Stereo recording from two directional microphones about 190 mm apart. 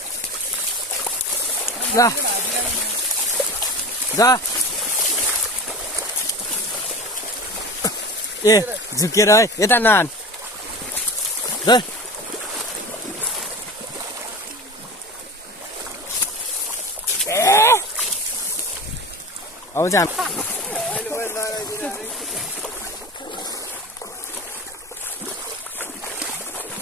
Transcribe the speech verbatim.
जा जा ए झुकेर है यता नान ल अब जाम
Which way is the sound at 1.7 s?
15° left (ahead or behind).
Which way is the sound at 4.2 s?
20° left (ahead or behind).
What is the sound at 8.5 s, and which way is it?
Speech, 15° left (ahead or behind).